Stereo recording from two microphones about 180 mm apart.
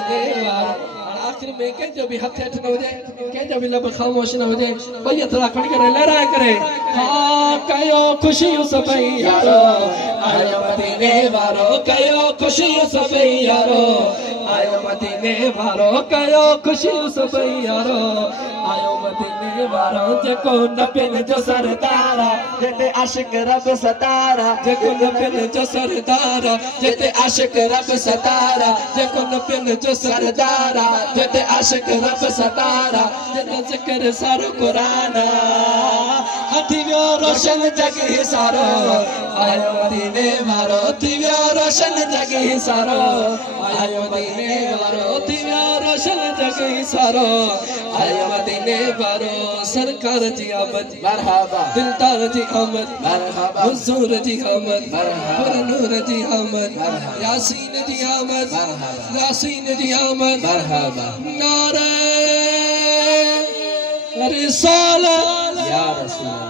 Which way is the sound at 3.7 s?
30° right (ahead or behind).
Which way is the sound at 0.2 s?
65° right (ahead or behind).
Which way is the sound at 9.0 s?
30° right (ahead or behind).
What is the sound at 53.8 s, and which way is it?
A man's voice, 50° right (ahead or behind).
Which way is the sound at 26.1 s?
50° right (ahead or behind).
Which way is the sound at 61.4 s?
55° right (ahead or behind).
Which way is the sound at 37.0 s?
45° right (ahead or behind).